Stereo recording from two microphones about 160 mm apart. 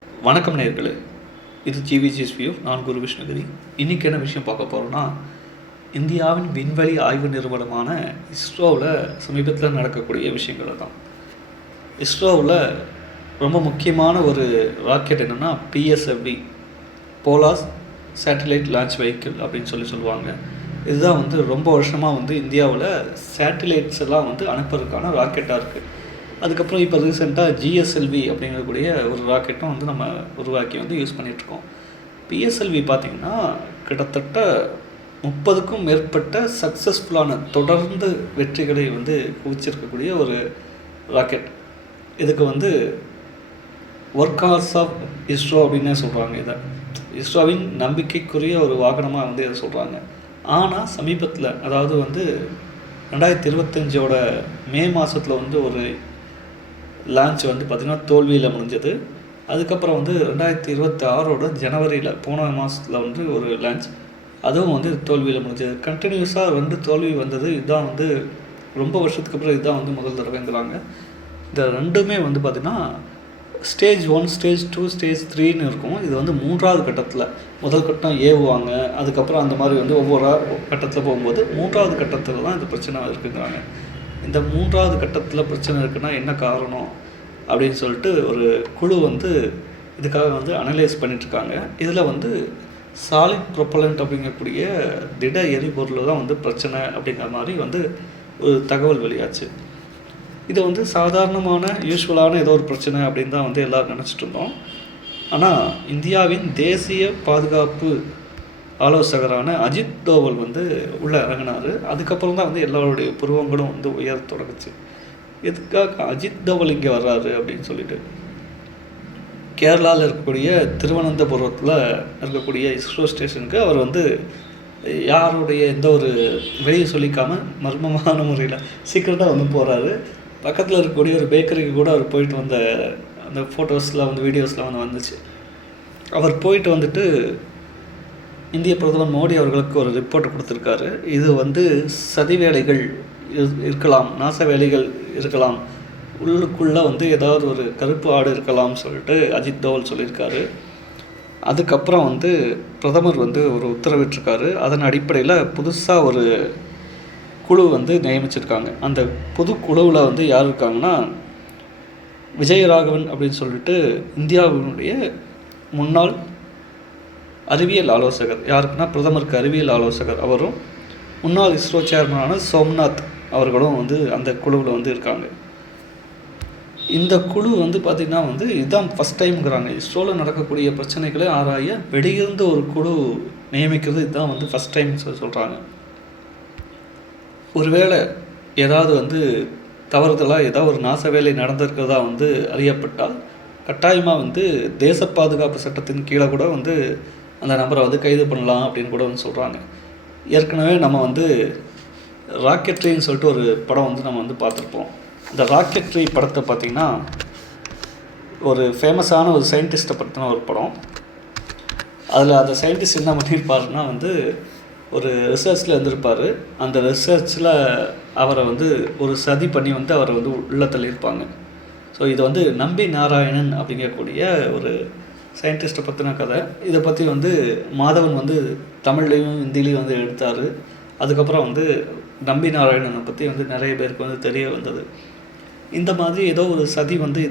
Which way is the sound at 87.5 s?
45° left (ahead or behind).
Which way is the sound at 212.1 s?
40° left (ahead or behind).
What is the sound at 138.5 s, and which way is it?
A man's voice, 40° left (ahead or behind).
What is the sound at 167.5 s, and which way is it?
A man's voice, 40° left (ahead or behind).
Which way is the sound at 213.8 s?
45° left (ahead or behind).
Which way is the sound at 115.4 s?
40° left (ahead or behind).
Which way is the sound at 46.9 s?
45° left (ahead or behind).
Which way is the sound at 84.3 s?
45° left (ahead or behind).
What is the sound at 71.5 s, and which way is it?
A man's voice, 35° left (ahead or behind).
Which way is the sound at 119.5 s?
45° left (ahead or behind).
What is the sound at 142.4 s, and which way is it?
A man's voice, 40° left (ahead or behind).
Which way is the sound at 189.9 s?
40° left (ahead or behind).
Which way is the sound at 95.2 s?
40° left (ahead or behind).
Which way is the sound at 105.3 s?
40° left (ahead or behind).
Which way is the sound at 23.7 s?
45° left (ahead or behind).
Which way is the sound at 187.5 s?
40° left (ahead or behind).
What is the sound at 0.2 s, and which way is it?
A man's voice, 45° left (ahead or behind).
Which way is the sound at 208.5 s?
35° left (ahead or behind).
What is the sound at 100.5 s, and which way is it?
A man's voice, 35° left (ahead or behind).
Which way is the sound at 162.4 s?
40° left (ahead or behind).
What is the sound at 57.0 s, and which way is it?
A man's voice, 45° left (ahead or behind).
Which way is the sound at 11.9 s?
45° left (ahead or behind).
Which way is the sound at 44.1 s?
40° left (ahead or behind).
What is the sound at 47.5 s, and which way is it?
A man's voice, 45° left (ahead or behind).